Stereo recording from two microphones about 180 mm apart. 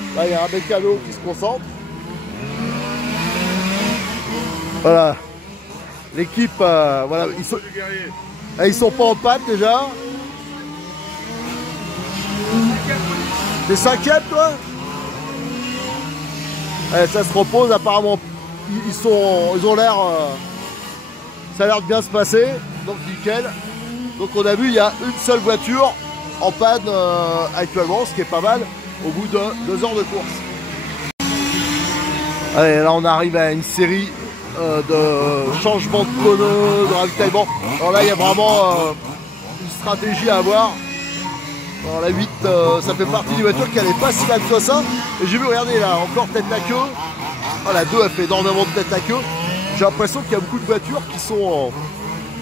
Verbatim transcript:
Là, il y a un mécano qui se concentre. Voilà. L'équipe, euh, voilà, ils sont, ils sont pas en panne déjà. T'es cinquième, toi? Ouais, ça se repose, apparemment. Ils, sont, ils ont l'air... Euh, ça a l'air de bien se passer. Donc, nickel. Donc, on a vu, il y a une seule voiture en panne euh, actuellement, ce qui est pas mal, au bout de deux heures de course. Allez, là, on arrive à une série euh, de changements de pneus, de ravitaillement. Alors là, il y a vraiment euh, une stratégie à avoir. Alors la huit, euh, ça fait partie des voitures qui n'allaient pas si mal que ça. Et j'ai vu, regardez là, encore tête à queue. Ah, la deux, elle fait énormément de tête à queue. J'ai l'impression qu'il y a beaucoup de voitures qui sont en,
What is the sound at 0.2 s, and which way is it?
Speech, 10° left (ahead or behind).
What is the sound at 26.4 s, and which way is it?
Speech, 25° left (ahead or behind).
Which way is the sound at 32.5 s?
5° left (ahead or behind).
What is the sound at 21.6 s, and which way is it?
Speech, 10° left (ahead or behind).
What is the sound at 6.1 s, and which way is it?
Speech, 10° left (ahead or behind).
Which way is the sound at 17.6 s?
10° left (ahead or behind).